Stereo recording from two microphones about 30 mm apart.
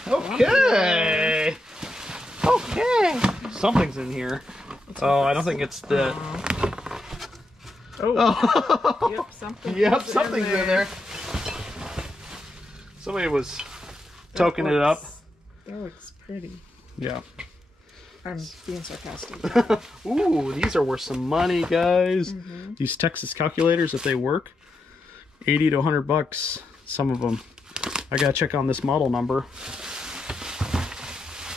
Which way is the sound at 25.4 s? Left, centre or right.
Right.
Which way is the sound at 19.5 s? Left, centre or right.
Centre.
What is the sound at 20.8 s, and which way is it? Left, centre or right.
Speech, centre.